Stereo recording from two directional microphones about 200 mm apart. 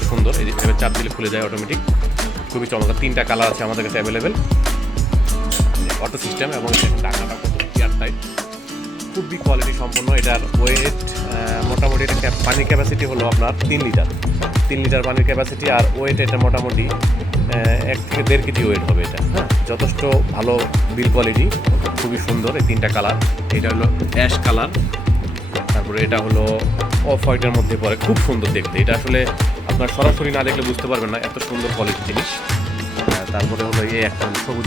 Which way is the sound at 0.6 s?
Centre (ahead or behind).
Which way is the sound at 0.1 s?
Centre (ahead or behind).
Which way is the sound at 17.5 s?
Centre (ahead or behind).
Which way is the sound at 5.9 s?
Centre (ahead or behind).